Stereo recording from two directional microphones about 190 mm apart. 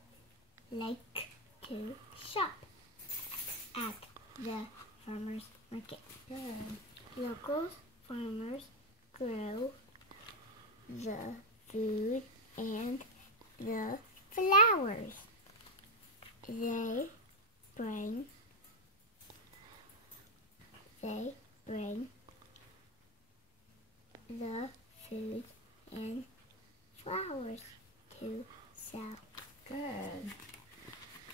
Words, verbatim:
like to shop at the farmer's market. Yeah. Local farmers grow the food and the flowers. They bring they bring the food and flowers to sell. Good.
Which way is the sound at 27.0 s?
35° left (ahead or behind).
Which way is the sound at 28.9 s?
35° left (ahead or behind).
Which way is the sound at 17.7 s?
45° left (ahead or behind).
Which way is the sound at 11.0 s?
40° left (ahead or behind).